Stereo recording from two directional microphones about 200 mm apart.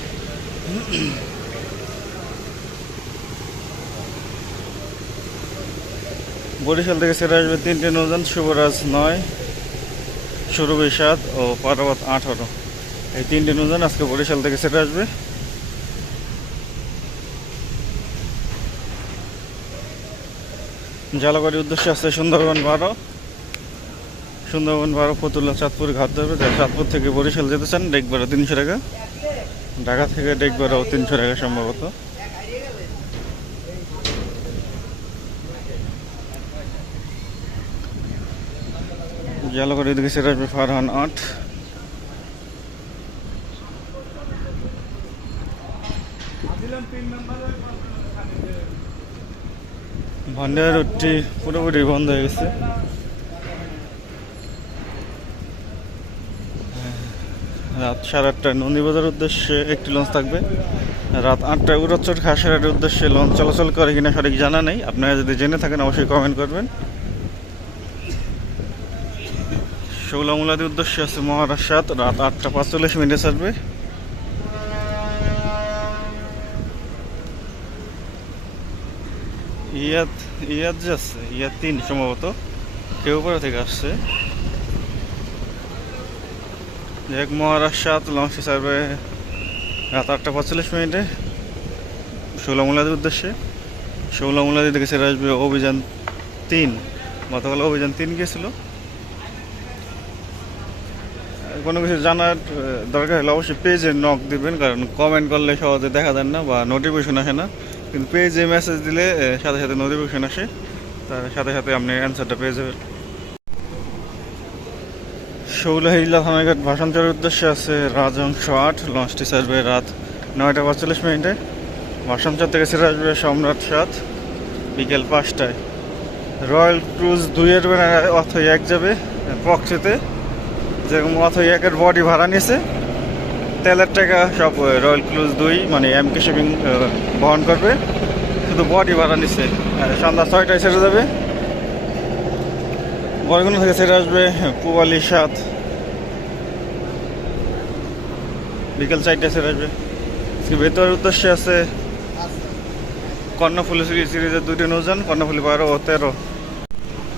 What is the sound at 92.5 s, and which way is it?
Speech, 10° left (ahead or behind).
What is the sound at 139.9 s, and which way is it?
Speech, 15° left (ahead or behind).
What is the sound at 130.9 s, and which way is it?
A man's voice, 15° left (ahead or behind).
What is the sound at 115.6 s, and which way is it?
A man's voice, 20° left (ahead or behind).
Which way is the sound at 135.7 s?
15° left (ahead or behind).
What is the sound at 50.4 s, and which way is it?
Speech, 20° left (ahead or behind).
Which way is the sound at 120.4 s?
15° left (ahead or behind).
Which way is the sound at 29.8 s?
20° left (ahead or behind).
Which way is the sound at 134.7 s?
5° left (ahead or behind).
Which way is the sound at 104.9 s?
10° right (ahead or behind).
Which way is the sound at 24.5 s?
20° left (ahead or behind).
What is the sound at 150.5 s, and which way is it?
Speech, 25° left (ahead or behind).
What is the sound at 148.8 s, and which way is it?
Speech, 20° left (ahead or behind).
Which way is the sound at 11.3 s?
5° left (ahead or behind).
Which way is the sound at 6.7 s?
20° left (ahead or behind).